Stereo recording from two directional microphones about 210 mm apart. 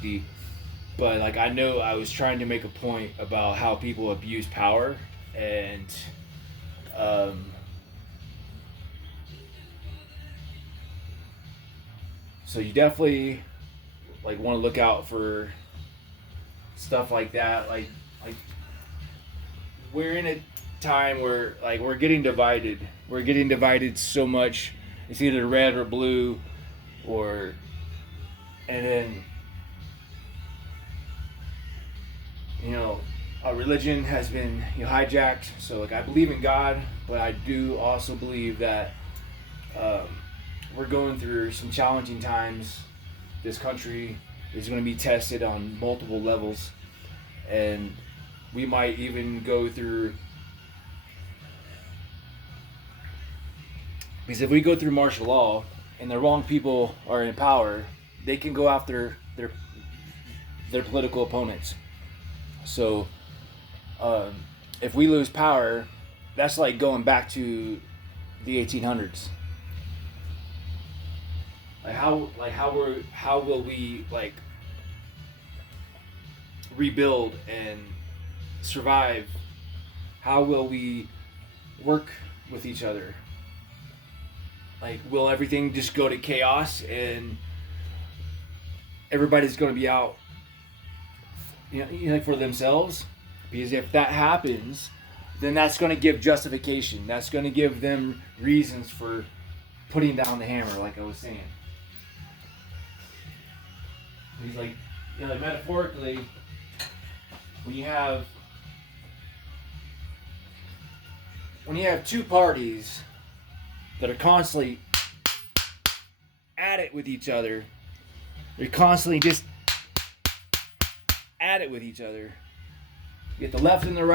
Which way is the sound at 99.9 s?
50° right (ahead or behind).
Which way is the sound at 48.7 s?
45° right (ahead or behind).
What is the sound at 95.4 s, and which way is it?
Speech, 10° right (ahead or behind).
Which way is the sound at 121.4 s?
40° right (ahead or behind).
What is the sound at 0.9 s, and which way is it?
Speech, 40° right (ahead or behind).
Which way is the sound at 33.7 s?
40° right (ahead or behind).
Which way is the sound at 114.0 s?
35° right (ahead or behind).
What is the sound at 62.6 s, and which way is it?
Speech, 25° right (ahead or behind).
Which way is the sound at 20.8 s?
35° right (ahead or behind).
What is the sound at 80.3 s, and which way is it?
A man's voice, 45° right (ahead or behind).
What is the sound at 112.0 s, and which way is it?
Speech, 25° right (ahead or behind).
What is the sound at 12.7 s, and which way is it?
Speech, 45° right (ahead or behind).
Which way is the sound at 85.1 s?
45° right (ahead or behind).